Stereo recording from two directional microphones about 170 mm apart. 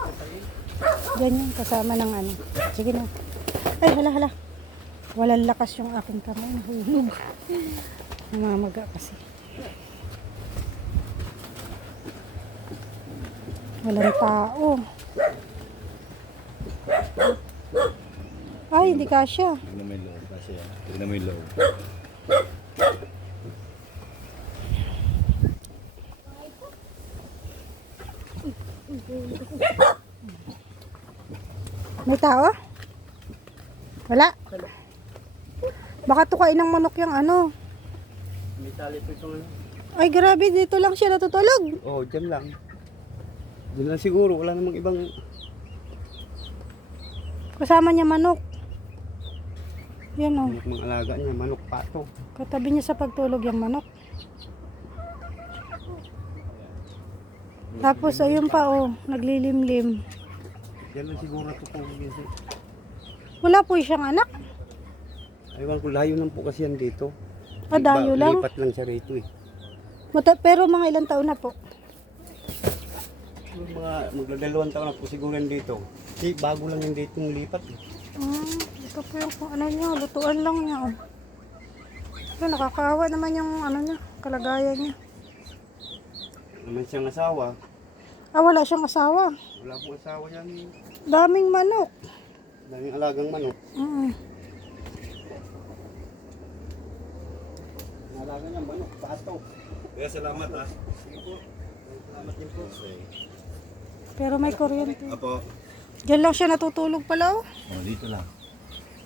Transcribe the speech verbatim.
Ganyan, kasama ng ano. Sige na. Ay, hala, hala. Walang lakas yung aking kamay. Nahulog. Namamaga kasi. Walang tao. Ay, hindi kasya. Tignan mo yung loob kasi. Tignan mo yung loob. May tao? Wala? Baka tukain ng manok yung ano. May tali po itong ano. Ay grabe, dito lang siya natutulog. Oo, oh, dyan lang. Dyan lang siguro, wala namang ibang... Kasama niya manok. Yan o. Manok mga alaga niya, manok pato. Katabi niya sa pagtulog yung manok. Tapos ayun pa o, naglilimlim. Yan lang siguro natutulog yun. Wala po siyang anak? Aywan ko, layo lang po kasi yan dito. Ah, dayo lang? Lipat lang siya rito eh. Mata pero mga ilang taon na po? Mga magdadalawang taon na po siguro yan dito. Kasi bago lang yung dito yung lipat eh. Ah, ito po yung ano niya, lutuan lang niya. Oh. So, nakakawa naman yung ano niya, kalagayan niya. Naman siyang asawa. Ah, wala siyang asawa? Wala po asawa yan. Daming manok. Daming alagang manok. Mm. Alaga niya manok, pato. Kaya salamat ha. Salamat din po. Pero may kuryente. Apo. Diyan lang siya natutulog pala oh. Oh, dito lang.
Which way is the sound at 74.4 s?
30° right (ahead or behind).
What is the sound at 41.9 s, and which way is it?
Speech, 75° left (ahead or behind).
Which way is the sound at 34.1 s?
20° right (ahead or behind).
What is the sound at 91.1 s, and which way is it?
A woman's voice, 40° left (ahead or behind).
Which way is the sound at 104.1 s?
40° left (ahead or behind).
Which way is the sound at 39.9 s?
45° right (ahead or behind).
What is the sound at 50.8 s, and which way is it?
Speech, 65° left (ahead or behind).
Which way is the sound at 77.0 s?
40° right (ahead or behind).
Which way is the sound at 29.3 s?
55° right (ahead or behind).